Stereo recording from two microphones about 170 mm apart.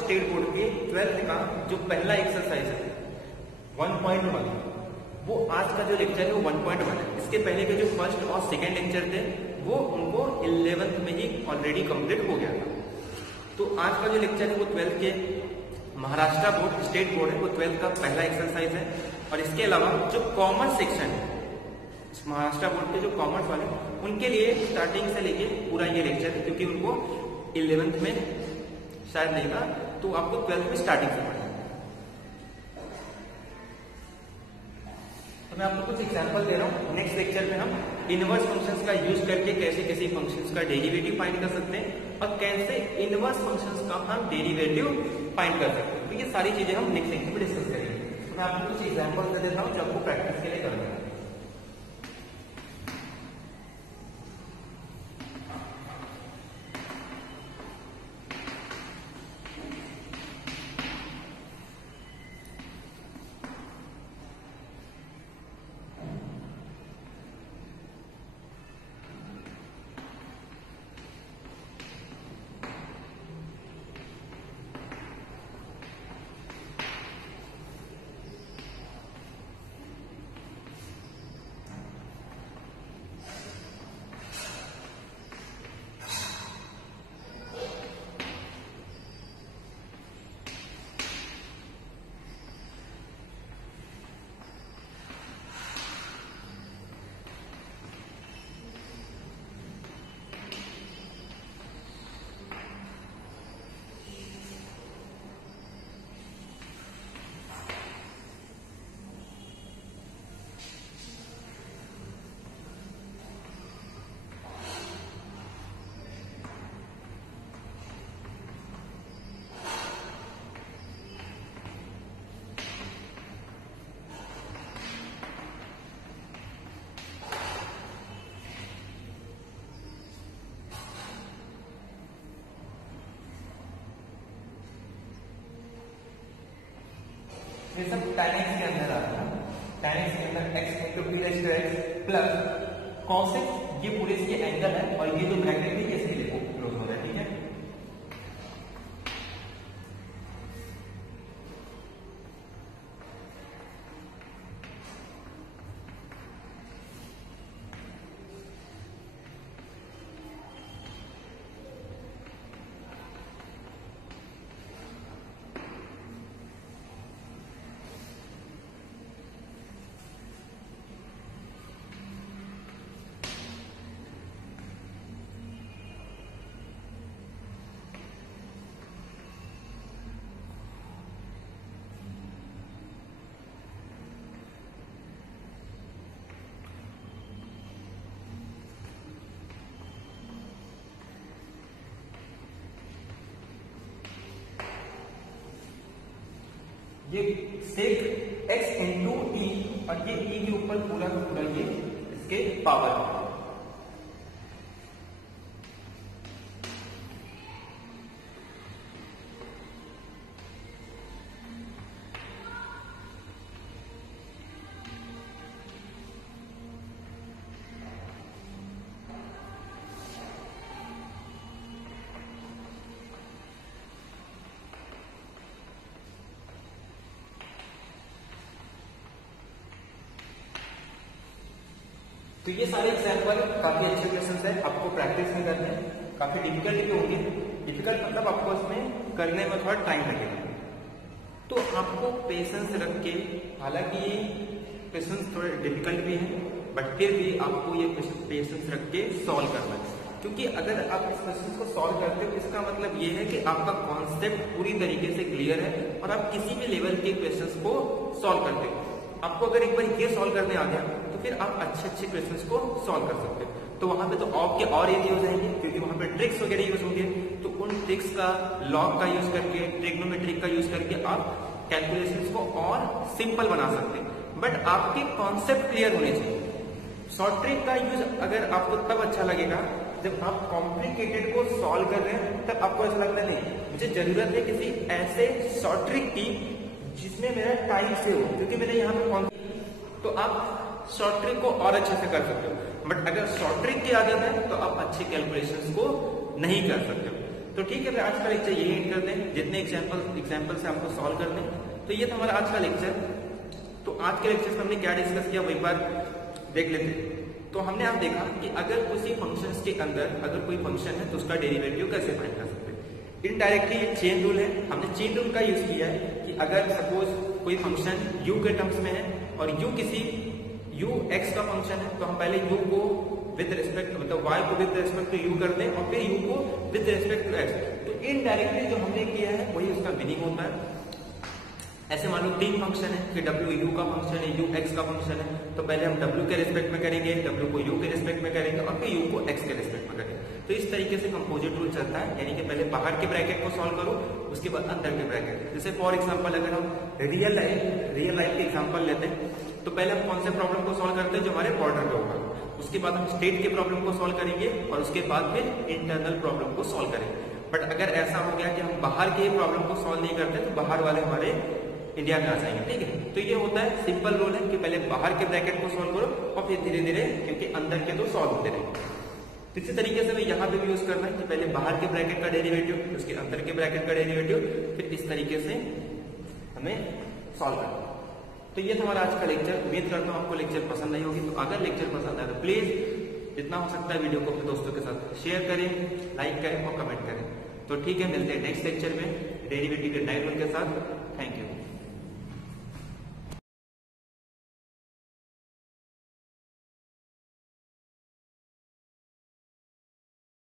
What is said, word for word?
State board के twelfth का जो पहला एक्सरसाइज है वन पॉइंट वन, वो आज का जो लेक्चर है वो वन पॉइंट वन है। इसके पहले के जो फर्स्ट और सेकंड लेक्चर थे वो उनको इलेवेंथ में ही ऑलरेडी कंप्लीट हो गया था। तो आज का जो लेक्चर है वो ट्वेल्थ के महाराष्ट्र बोर्ड स्टेट बोर्ड है, वो ट्वेल्थ का पहला एक्सरसाइज है। और इसके अलावा जो कॉमर्स सेक्शन है महाराष्ट्र बोर्ड के जो कॉमर्स वाले उनके लिए स्टार्टिंग से लेके पूरा ये लेक्चर है, क्योंकि उनको इलेवेंथ में शायद नहीं था, तो आपको ट्वेल्थ में स्टार्टिंग से पढ़ना है। तो मैं आपको कुछ एग्जांपल दे रहा हूँ। नेक्स्ट लेक्चर में हम इनवर्स फंक्शंस का यूज करके कैसे कैसे फंक्शंस का डेरिवेटिव फाइंड कर सकते हैं और कैसे इनवर्स फंक्शंस का हम डेरिवेटिव फाइंड कर सकते हैं। तो ये सारी चीजें हम नेक्स्ट लेक्चर में डिस्कस करेंगे। तो मैं आपको कुछ एग्जांपल दे देता हूँ जो आपको प्रैक्टिस के लिए करना है। ये सब tan x के अंदर आता है। tan x के अंदर x into p raise to x plus cos x, ये पूरे इसके एंगल है और ये जो ब्रैकेट है इसके लिए क्लोज हो रहा है, ठीक है। ये sec x इंटू ई और ये e के ऊपर पूरा पूरा ये इसके पावर है। तो ये सारे एग्जाम्पल काफी अच्छे क्वेश्चन है, आपको प्रैक्टिस में करने काफी डिफिकल्ट भी होंगे। डिफिकल्ट मतलब आपको इसमें करने में थोड़ा टाइम लगेगा, तो आपको पेशेंस रख के, हालांकि ये क्वेश्चन थोड़े डिफिकल्ट भी हैं, बट फिर भी आपको ये पेशेंस रख के सॉल्व करना है, क्योंकि अगर आप इस क्वेश्चन को सॉल्व करते हो इसका मतलब ये है कि आपका कॉन्सेप्ट पूरी तरीके से क्लियर है और आप किसी भी लेवल के क्वेश्चन को सॉल्व करते हो। आपको अगर एक बार ये सॉल्व करने आ गया तो फिर आप अच्छे अच्छे क्वेश्चंस को सॉल्व कर सकते हो। तो वहां पे तो ऑफ के और इजी हो जाएंगे, क्योंकि वहां पे ट्रिक्स वगैरह यूज होंगे, तो उन ट्रिक्स का, लॉग का यूज करके, ट्रिग्नोमेट्रिक का यूज करके आप कैलकुलेशंस को और सिंपल बना सकते हैं। बट आपके कॉन्सेप्ट क्लियर होने चाहिए। शॉर्ट ट्रिक का यूज अगर आपको तब अच्छा लगेगा जब आप कॉम्प्लिकेटेड को सॉल्व कर रहे हैं, तब आपको ऐसा लगता नहीं मुझे जरूरत है किसी ऐसे शॉर्ट ट्रिक की जिसमें मेरा टाइम से हो, क्योंकि मैंने यहाँ पे तो आप शॉर्ट ट्रिक को और अच्छे से कर सकते हो। बट अगर शॉर्ट ट्रिक की आदत है तो आप अच्छे कैलकुलेशंस को नहीं कर सकते हो। तो ठीक है, फिर आज का लेक्चर यही एंड कर दें, जितने एग्जाम्पल एग्जाम्पल से आपको सॉल्व कर दें। तो ये था हमारा आज का लेक्चर। तो आज के लेक्चर में हमने क्या डिस्कस किया वो एक बार देख लेते। तो हमने आप देखा कि अगर किसी फंक्शन के अंदर अगर कोई फंक्शन है तो उसका डेरिवेटिव कैसे फाइंड कर सकते हैं। इनडायरेक्टली ये चेन रूल है, हमने चेन रूल का यूज किया है कि अगर सपोज कोई फंक्शन u के टर्म्स में है और u किसी u x का फंक्शन है, तो हम पहले u को विद रिस्पेक्ट मतलब y को विद रिस्पेक्ट टू u कर दें और फिर u को विद रिस्पेक्ट टू x। तो इनडायरेक्टली जो हमने किया है वही उसका मीनिंग होता है। ऐसे मान लो तीन फंक्शन है कि w u का फंक्शन है, u x का फंक्शन है, तो पहले हम w के रिस्पेक्ट में करेंगे, w को u के रिस्पेक्ट में करेंगे और फिर u को x के रिस्पेक्ट में करेंगे। तो इस तरीके से कंपोजिट रूल चलता है, यानी कि पहले बाहर के ब्रैकेट को सॉल्व करो, उसके बाद अंदर के ब्रैकेट। जैसे फॉर एग्जांपल अगर हम रियल लाइफ रियल लाइफ के एग्जांपल लेते हैं, तो पहले हम कौन से प्रॉब्लम को सॉल्व करते हैं जो हमारे बॉर्डर पे होगा, उसके बाद हम स्टेट के प्रॉब्लम को सॉल्व करेंगे और उसके बाद फिर इंटरनल प्रॉब्लम को सॉल्व करेंगे। बट अगर ऐसा हो गया कि हम बाहर के प्रॉब्लम को सॉल्व नहीं करते तो बाहर वाले हमारे इंडिया में आ जाएंगे। ठीक है, तो ये होता है सिंपल रूल है कि पहले बाहर के ब्रैकेट को सॉल्व करो और फिर धीरे धीरे क्योंकि अंदर के तो सॉल्व होते रहेंगे। इसी तरीके से मैं यहाँ पे भी यूज करना है कि पहले बाहर के ब्रैकेट का डेरिवेटिव, उसके अंदर के ब्रैकेट का डेरिवेटिव, फिर इस तरीके से हमें सॉल्व करना। तो ये था हमारा आज का लेक्चर। उम्मीद करता हूँ आपको लेक्चर पसंद नहीं होगी। तो अगर लेक्चर पसंद आए तो प्लीज जितना हो सकता है वीडियो को अपने दोस्तों के साथ शेयर करें, लाइक करें और कमेंट करें। तो ठीक है, मिलते हैं नेक्स्ट लेक्चर में डेरिवेटिव के नए रूल के साथ। Thank you.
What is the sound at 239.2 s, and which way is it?
A man's voice, centre (ahead or behind).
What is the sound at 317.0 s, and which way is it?
A man's voice, centre (ahead or behind).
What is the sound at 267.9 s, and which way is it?
A man's voice, centre (ahead or behind).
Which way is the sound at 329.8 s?
Centre (ahead or behind).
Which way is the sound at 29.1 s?
Centre (ahead or behind).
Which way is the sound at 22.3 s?
Centre (ahead or behind).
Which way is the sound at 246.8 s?
Centre (ahead or behind).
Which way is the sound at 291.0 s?
Centre (ahead or behind).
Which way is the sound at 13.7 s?
Centre (ahead or behind).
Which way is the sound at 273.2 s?
Centre (ahead or behind).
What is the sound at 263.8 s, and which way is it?
A man's voice, centre (ahead or behind).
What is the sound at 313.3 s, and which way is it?
A man's voice, centre (ahead or behind).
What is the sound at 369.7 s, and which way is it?
A man's voice, centre (ahead or behind).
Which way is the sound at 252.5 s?
Centre (ahead or behind).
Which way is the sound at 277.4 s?
Centre (ahead or behind).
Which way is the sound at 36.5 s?
15° left (ahead or behind).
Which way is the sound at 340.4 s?
Centre (ahead or behind).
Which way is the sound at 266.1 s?
Centre (ahead or behind).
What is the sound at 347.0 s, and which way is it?
A man's voice, 15° right (ahead or behind).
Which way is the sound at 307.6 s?
Centre (ahead or behind).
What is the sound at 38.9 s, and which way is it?
A man's voice, centre (ahead or behind).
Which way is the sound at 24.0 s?
Centre (ahead or behind).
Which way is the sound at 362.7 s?
Centre (ahead or behind).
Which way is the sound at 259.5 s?
Centre (ahead or behind).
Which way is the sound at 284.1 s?
Centre (ahead or behind).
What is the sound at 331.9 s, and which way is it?
A man's voice, centre (ahead or behind).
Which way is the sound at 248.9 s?
Centre (ahead or behind).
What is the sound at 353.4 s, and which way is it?
A man's voice, centre (ahead or behind).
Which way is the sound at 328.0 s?
Centre (ahead or behind).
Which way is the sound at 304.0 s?
Centre (ahead or behind).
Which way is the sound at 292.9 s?
Centre (ahead or behind).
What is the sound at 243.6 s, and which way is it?
A man's voice, centre (ahead or behind).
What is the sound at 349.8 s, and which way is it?
A man's voice, centre (ahead or behind).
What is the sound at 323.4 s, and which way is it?
A man's voice, centre (ahead or behind).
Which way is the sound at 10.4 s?
Centre (ahead or behind).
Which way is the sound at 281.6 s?
Centre (ahead or behind).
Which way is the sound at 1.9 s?
Centre (ahead or behind).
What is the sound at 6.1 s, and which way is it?
A man's voice, centre (ahead or behind).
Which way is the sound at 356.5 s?
Centre (ahead or behind).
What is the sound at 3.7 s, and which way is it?
A man's voice, centre (ahead or behind).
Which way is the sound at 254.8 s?
Centre (ahead or behind).